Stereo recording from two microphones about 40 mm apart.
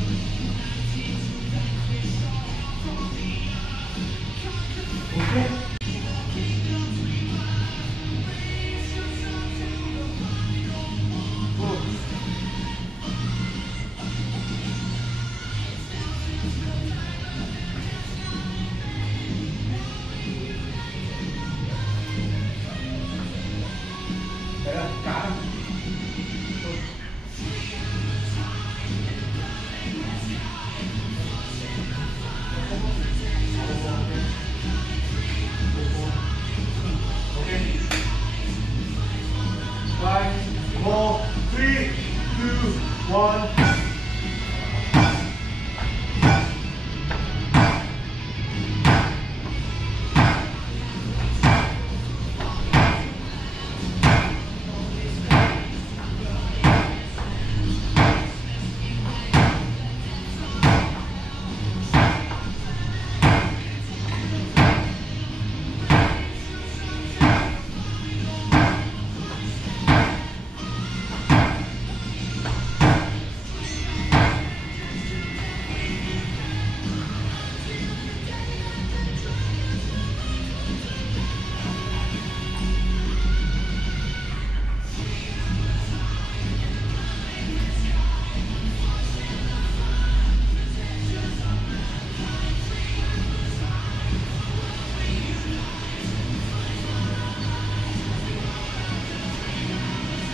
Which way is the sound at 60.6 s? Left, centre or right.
Centre.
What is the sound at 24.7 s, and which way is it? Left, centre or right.
Music, left.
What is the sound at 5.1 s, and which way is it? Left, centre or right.
Music, left.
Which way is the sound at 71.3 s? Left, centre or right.
Left.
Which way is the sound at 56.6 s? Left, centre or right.
Centre.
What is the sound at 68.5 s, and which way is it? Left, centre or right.
Music, left.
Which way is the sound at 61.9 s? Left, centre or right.
Centre.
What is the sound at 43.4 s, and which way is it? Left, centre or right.
Music, centre.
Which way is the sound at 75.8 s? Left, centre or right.
Centre.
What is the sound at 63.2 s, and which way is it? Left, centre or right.
Music, centre.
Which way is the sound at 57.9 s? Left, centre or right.
Left.